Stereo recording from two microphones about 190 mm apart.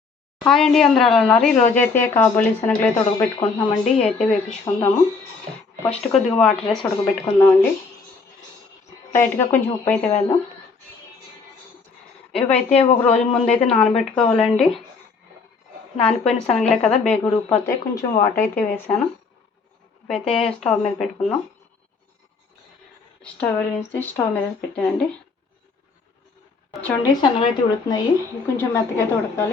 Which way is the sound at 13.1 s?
5° left (ahead or behind).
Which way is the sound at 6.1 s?
5° left (ahead or behind).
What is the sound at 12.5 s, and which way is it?
Speech, 30° left (ahead or behind).